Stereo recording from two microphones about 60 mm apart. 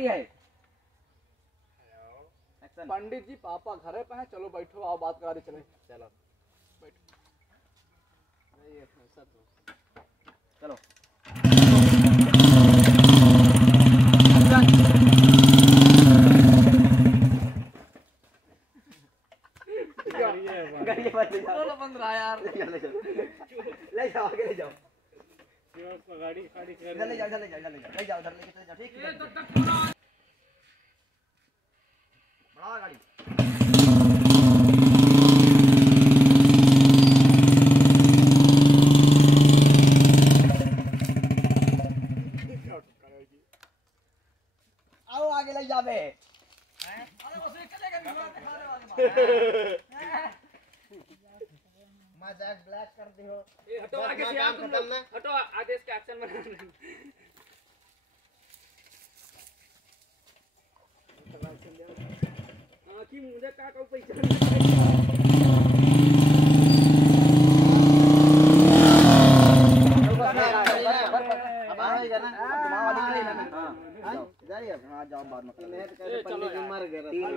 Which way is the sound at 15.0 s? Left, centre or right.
Left.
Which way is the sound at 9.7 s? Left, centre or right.
Centre.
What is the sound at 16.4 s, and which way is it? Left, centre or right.
Vehicle, right.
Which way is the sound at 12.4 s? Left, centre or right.
Centre.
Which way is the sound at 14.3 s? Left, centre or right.
Centre.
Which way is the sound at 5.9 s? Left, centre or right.
Right.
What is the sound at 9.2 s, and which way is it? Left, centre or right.
Speech, left.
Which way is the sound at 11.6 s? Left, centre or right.
Centre.